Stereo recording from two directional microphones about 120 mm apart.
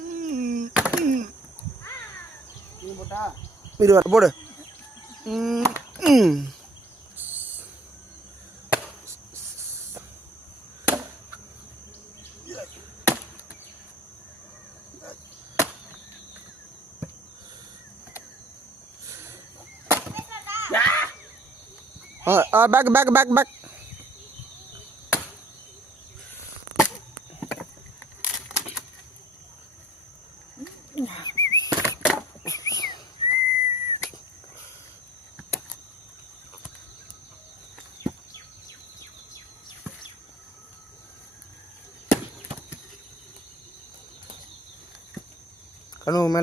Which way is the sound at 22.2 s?
20° right (ahead or behind).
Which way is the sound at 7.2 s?
15° right (ahead or behind).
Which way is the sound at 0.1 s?
90° right.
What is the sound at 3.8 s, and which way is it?
Speech, 25° right (ahead or behind).